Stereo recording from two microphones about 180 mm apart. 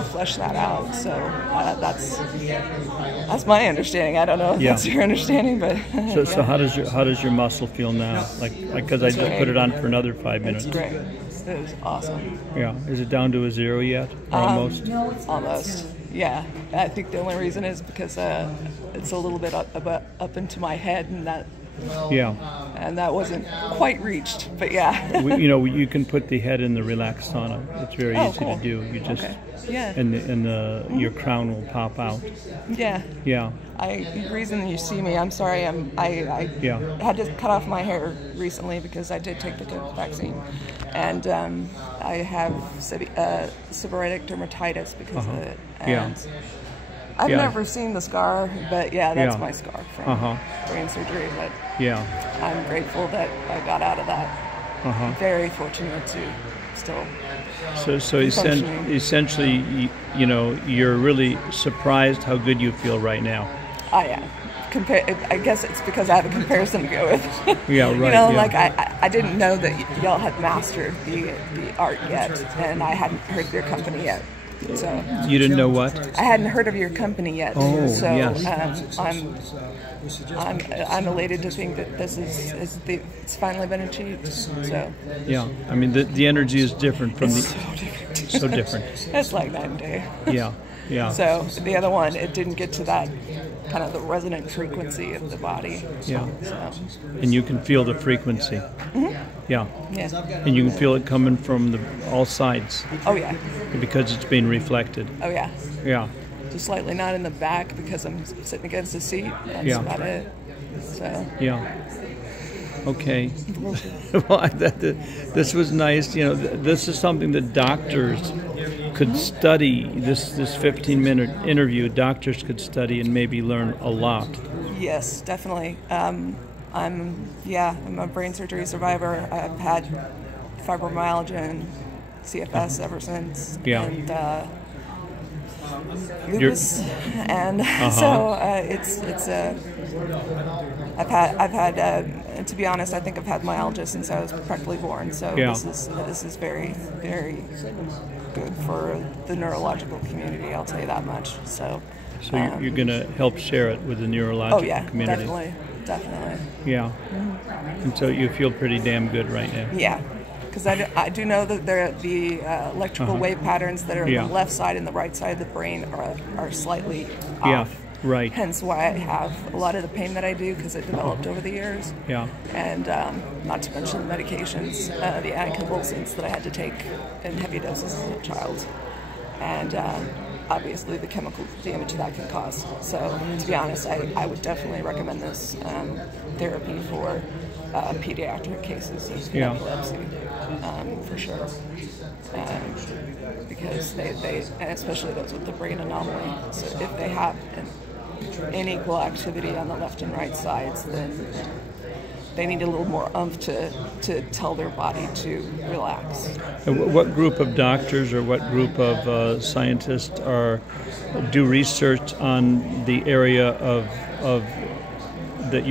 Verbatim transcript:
flesh that out. So uh, that's that's my understanding. I don't know if yeah. that's your understanding, but so, yeah. so how does your how does your muscle feel now? Like like because I just great. put it on for another five minutes. It's great. It was awesome. Yeah. Is it down to a zero yet? Or um, almost. Almost. Yeah. I think the only reason is because uh, it's a little bit up, up up into my head, and that. Yeah. And that wasn't quite reached, but yeah. we, you know, you can put the head in the relaxed sauna. It's very oh, easy cool. to do. You just okay. yeah. And the, and the mm-hmm. your crown will pop out. Yeah. Yeah. I the reason you see me, I'm sorry, I'm I I yeah. had to cut off my hair recently because I did take the COVID vaccine, and um, I have sebi- uh, seborrheic dermatitis because uh-huh. of it. And yeah. I've yeah. never seen the scar, but yeah, that's yeah. my scar from uh-huh. brain surgery. But yeah, I'm grateful that I got out of that. Uh-huh. Very fortunate to still. So, so essentially, you, you know, you're really surprised how good you feel right now. I am. Compa- I guess it's because I have a comparison to go with. Yeah, right. You know, yeah. like I, I didn't know that y- y'all had mastered the the art yet, and I hadn't heard of your company yet. So you didn't know what? I hadn't heard of your company yet. Oh, so yes. um, I'm I'm I'm elated to think that this is, is the it's finally been achieved. So yeah, I mean the the energy is different from it's the so different. So different. It's like night and day. Yeah, yeah. So the other one, it didn't get to that kind of the resonant frequency of the body. Yeah. So. And you can feel the frequency. Mm-hmm. Yeah. Yeah. And you can feel it coming from the all sides. Oh yeah. Because it's being reflected. Oh yeah. Yeah. Just slightly not in the back because I'm sitting against the seat. That's yeah. about it. So. Yeah. Okay. Well, that, this was nice. You know, this is something that doctors could study. This this fifteen minute interview, doctors could study and maybe learn a lot. Yes, definitely. Um, I'm yeah, I'm a brain surgery survivor. I've had fibromyalgia and C F S ever since. Yeah. And uh, lupus, You're, and uh-huh. so uh, it's it's a. I've had I've had uh, to be honest, I think I've had myalgia since I was practically born. So yeah. this is this is very very good for the neurological community. I'll tell you that much. So. So um, you're going to help share it with the neurological oh, yeah, community. Definitely, definitely. Yeah. Mm-hmm. And so you feel pretty damn good right now. Yeah, because I do, I do know that there the uh, electrical uh-huh. wave patterns that are yeah. on the left side and the right side of the brain are are slightly off. Yeah. Right. Hence why I have a lot of the pain that I do because it developed over the years. Yeah. And um, not to mention the medications, uh, the anticonvulsants that I had to take in heavy doses as a child, and. Uh, obviously the chemical damage that can cause. So to be honest, I, I would definitely recommend this um, therapy for uh, pediatric cases of yeah. epilepsy, um, for sure. Um, because they, they, and especially those with the brain anomaly, so if they have an unequal activity on the left and right sides, then they need a little more oomph to, to tell their body to relax. And what group of doctors or what group of uh, scientists are do research on the area of of that you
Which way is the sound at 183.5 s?
10° left (ahead or behind).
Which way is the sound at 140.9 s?
Centre (ahead or behind).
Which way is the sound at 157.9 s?
5° right (ahead or behind).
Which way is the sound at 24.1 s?
Centre (ahead or behind).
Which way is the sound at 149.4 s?
Centre (ahead or behind).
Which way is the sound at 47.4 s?
15° left (ahead or behind).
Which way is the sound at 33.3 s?
10° right (ahead or behind).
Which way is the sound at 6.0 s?
10° right (ahead or behind).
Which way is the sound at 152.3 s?
5° right (ahead or behind).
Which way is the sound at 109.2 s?
5° left (ahead or behind).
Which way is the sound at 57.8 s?
5° left (ahead or behind).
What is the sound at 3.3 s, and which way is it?
A man's voice, centre (ahead or behind).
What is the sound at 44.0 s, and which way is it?
Speech, 10° left (ahead or behind).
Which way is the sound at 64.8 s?
5° left (ahead or behind).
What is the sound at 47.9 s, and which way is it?
A man's voice, 15° left (ahead or behind).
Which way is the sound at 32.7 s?
Centre (ahead or behind).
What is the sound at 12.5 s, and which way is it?
A man's voice, 10° right (ahead or behind).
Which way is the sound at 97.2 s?
Centre (ahead or behind).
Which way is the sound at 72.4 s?
5° left (ahead or behind).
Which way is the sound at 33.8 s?
5° left (ahead or behind).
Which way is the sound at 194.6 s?
5° left (ahead or behind).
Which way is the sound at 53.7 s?
10° left (ahead or behind).